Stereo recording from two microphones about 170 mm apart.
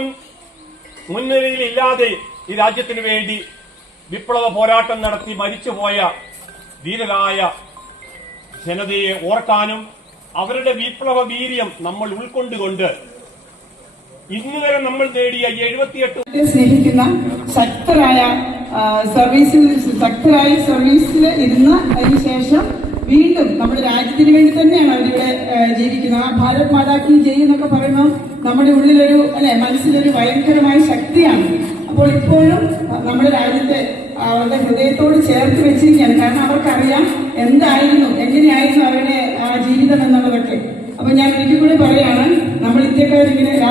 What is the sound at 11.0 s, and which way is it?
A man's voice, 40° left (ahead or behind).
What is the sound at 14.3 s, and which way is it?
A man's voice, 45° left (ahead or behind).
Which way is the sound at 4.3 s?
25° left (ahead or behind).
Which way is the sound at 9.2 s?
40° left (ahead or behind).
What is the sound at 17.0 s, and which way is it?
A woman's voice, 20° right (ahead or behind).